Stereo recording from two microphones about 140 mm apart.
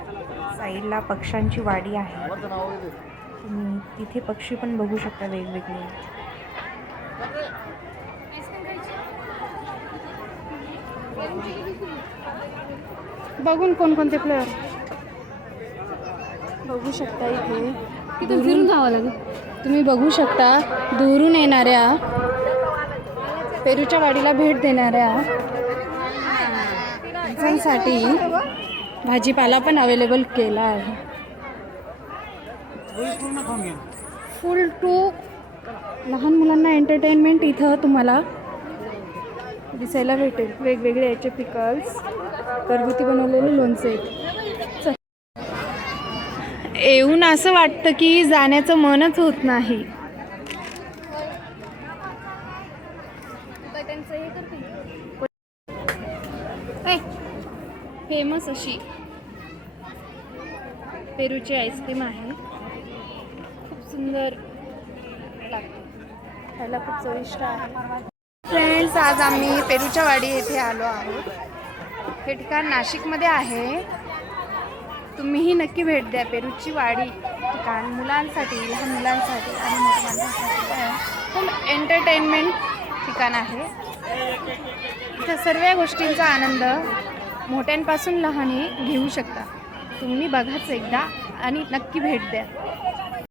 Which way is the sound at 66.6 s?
20° right (ahead or behind).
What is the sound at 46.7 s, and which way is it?
A woman's voice, 5° left (ahead or behind).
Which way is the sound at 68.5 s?
20° right (ahead or behind).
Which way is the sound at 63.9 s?
40° right (ahead or behind).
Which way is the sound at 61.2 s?
35° right (ahead or behind).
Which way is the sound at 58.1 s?
40° right (ahead or behind).